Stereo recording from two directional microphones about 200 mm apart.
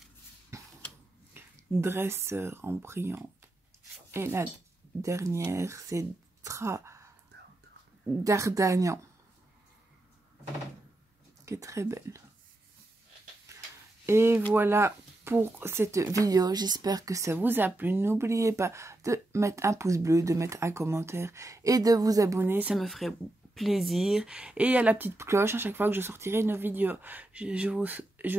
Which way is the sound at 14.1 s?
15° right (ahead or behind).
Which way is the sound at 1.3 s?
15° right (ahead or behind).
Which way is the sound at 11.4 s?
15° right (ahead or behind).